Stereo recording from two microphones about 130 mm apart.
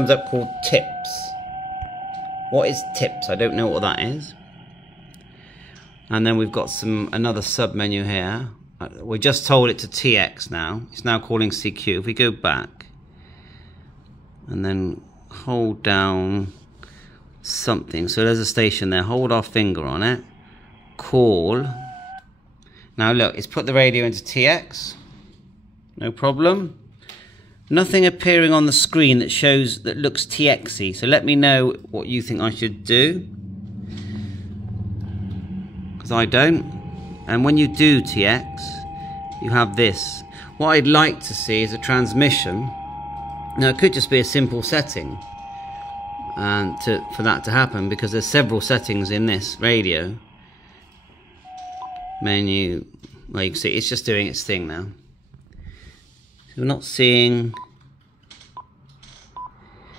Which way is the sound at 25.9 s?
35° left (ahead or behind).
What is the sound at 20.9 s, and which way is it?
Speech, 20° left (ahead or behind).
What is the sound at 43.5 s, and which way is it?
Speech, 30° left (ahead or behind).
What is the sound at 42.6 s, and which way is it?
Music, 20° right (ahead or behind).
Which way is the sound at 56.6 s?
35° left (ahead or behind).